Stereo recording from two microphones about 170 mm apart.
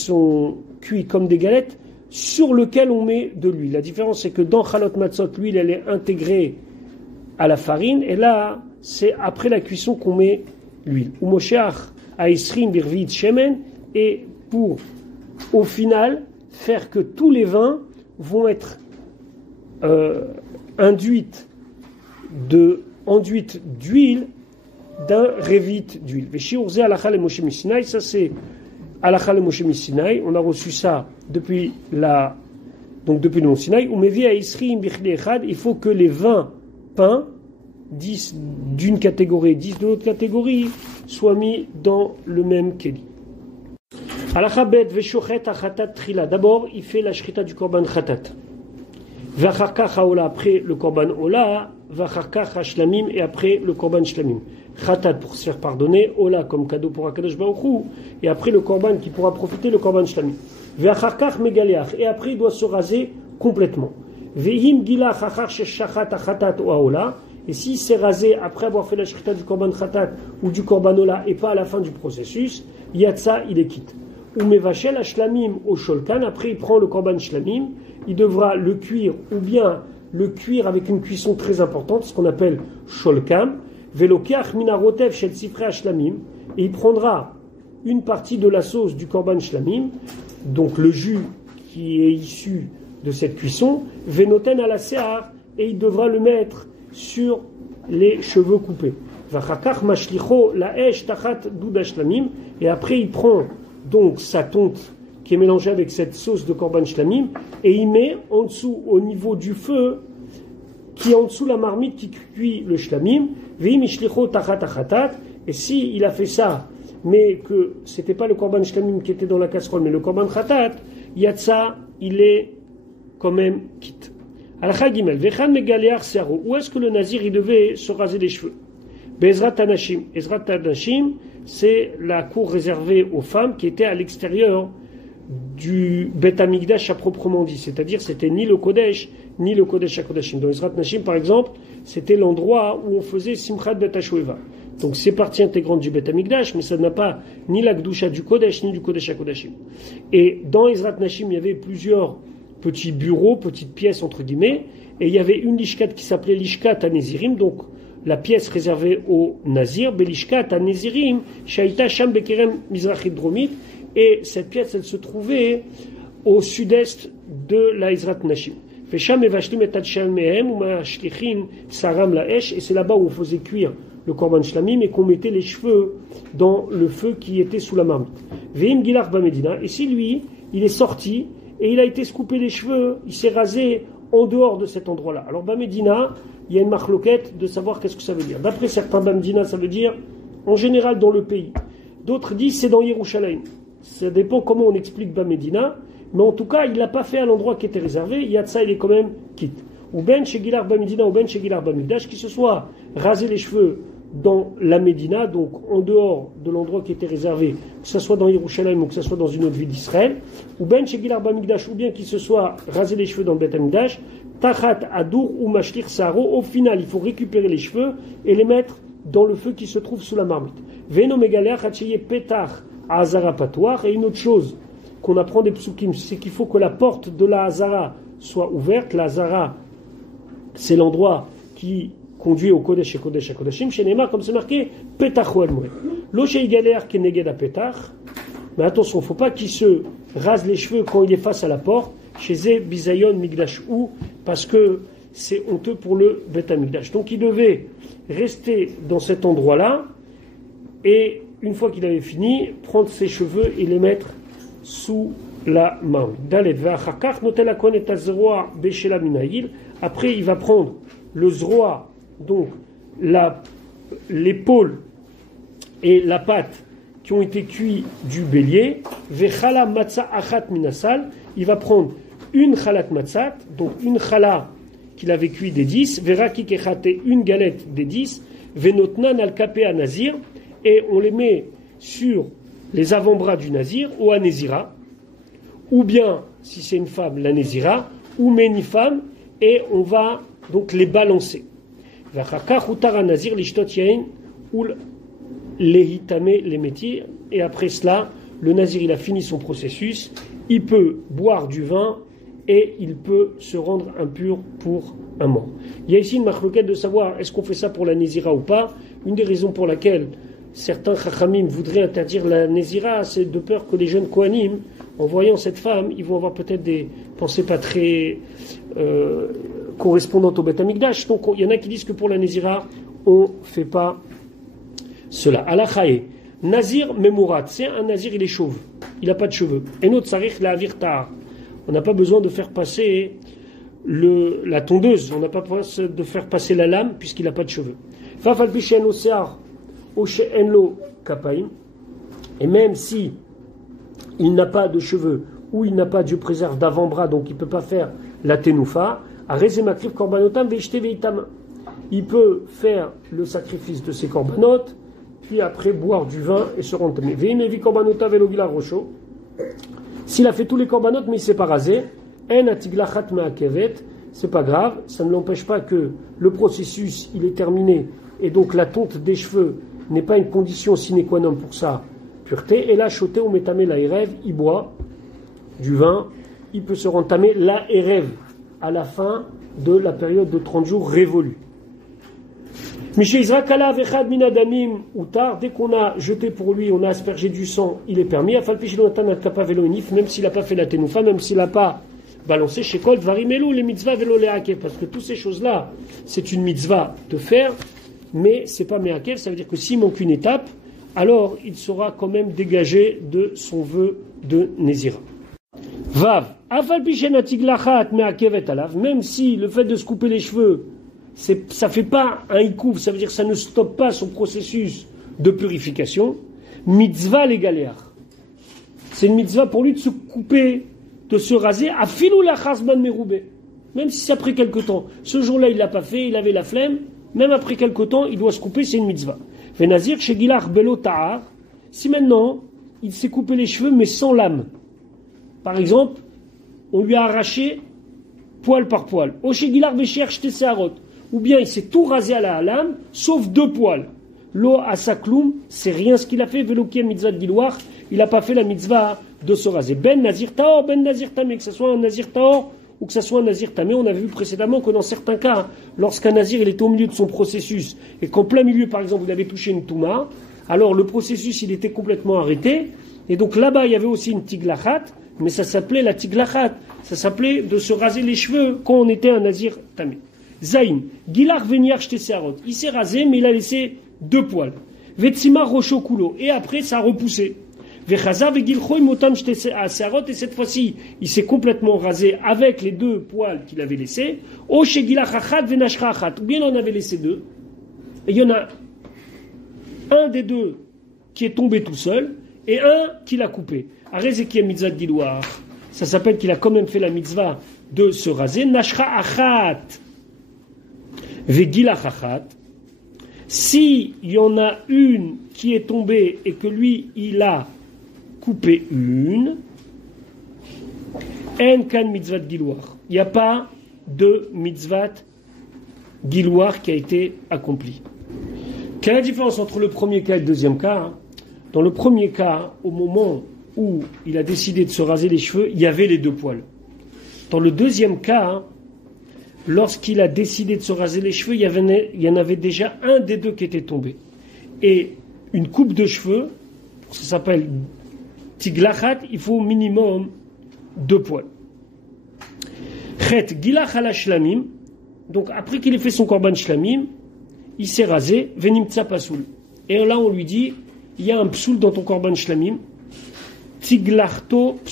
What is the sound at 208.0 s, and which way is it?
Speech, 35° left (ahead or behind).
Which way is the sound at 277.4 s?
45° left (ahead or behind).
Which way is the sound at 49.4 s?
40° left (ahead or behind).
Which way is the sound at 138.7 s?
45° left (ahead or behind).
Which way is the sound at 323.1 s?
25° left (ahead or behind).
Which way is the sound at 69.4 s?
35° left (ahead or behind).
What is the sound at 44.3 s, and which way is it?
Speech, 40° left (ahead or behind).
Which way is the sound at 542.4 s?
45° left (ahead or behind).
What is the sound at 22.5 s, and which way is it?
A man's voice, 35° left (ahead or behind).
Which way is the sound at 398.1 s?
40° left (ahead or behind).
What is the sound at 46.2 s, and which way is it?
A man's voice, 40° left (ahead or behind).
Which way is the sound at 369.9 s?
20° left (ahead or behind).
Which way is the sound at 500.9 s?
45° left (ahead or behind).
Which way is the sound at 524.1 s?
45° left (ahead or behind).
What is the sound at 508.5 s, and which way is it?
A man's voice, 45° left (ahead or behind).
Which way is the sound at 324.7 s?
40° left (ahead or behind).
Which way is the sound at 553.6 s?
45° left (ahead or behind).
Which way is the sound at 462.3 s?
35° left (ahead or behind).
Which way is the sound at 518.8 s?
50° left (ahead or behind).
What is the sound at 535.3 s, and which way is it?
Speech, 40° left (ahead or behind).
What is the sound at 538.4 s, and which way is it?
Speech, 50° left (ahead or behind).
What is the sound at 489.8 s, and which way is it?
A man's voice, 45° left (ahead or behind).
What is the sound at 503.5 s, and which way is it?
A man's voice, 40° left (ahead or behind).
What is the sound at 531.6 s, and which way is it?
Speech, 40° left (ahead or behind).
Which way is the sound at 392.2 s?
45° left (ahead or behind).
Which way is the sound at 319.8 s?
15° left (ahead or behind).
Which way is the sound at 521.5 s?
35° left (ahead or behind).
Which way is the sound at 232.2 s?
40° left (ahead or behind).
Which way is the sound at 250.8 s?
40° left (ahead or behind).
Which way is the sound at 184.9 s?
40° left (ahead or behind).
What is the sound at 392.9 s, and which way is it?
A man's voice, 45° left (ahead or behind).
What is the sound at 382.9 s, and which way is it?
A man's voice, 40° left (ahead or behind).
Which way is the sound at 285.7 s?
45° left (ahead or behind).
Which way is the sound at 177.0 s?
40° left (ahead or behind).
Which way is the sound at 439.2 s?
30° left (ahead or behind).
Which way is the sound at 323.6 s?
25° left (ahead or behind).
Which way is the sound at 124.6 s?
45° left (ahead or behind).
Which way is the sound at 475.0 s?
35° left (ahead or behind).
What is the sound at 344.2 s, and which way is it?
Speech, 20° left (ahead or behind).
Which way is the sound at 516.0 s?
45° left (ahead or behind).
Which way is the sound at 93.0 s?
40° left (ahead or behind).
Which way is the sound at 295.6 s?
40° left (ahead or behind).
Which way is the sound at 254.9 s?
40° left (ahead or behind).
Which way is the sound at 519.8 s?
25° left (ahead or behind).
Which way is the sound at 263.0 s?
40° left (ahead or behind).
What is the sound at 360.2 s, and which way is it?
A man's voice, 25° left (ahead or behind).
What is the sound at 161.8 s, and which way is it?
Speech, 40° left (ahead or behind).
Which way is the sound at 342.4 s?
25° left (ahead or behind).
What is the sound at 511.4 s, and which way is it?
A man's voice, 45° left (ahead or behind).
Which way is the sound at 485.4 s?
45° left (ahead or behind).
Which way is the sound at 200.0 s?
40° left (ahead or behind).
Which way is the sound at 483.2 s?
55° left (ahead or behind).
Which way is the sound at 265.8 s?
40° left (ahead or behind).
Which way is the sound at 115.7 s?
40° left (ahead or behind).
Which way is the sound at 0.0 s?
30° left (ahead or behind).